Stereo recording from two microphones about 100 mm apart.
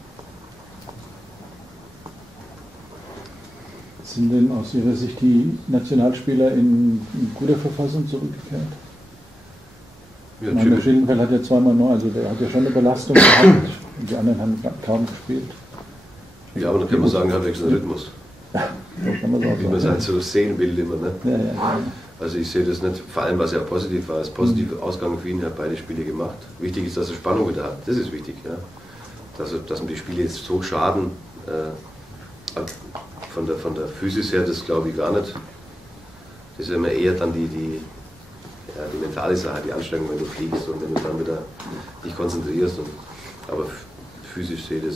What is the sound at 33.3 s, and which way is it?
Speech, 5° right (ahead or behind).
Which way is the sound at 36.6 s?
Centre (ahead or behind).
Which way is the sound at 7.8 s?
25° right (ahead or behind).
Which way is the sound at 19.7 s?
Centre (ahead or behind).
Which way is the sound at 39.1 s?
Centre (ahead or behind).